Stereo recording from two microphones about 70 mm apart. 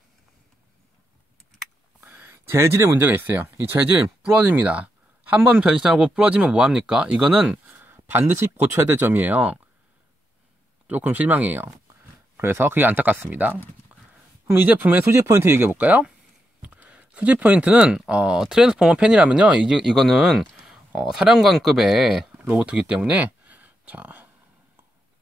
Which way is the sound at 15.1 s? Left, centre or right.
Right.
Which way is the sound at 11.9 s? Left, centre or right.
Right.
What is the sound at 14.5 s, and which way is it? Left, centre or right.
Speech, right.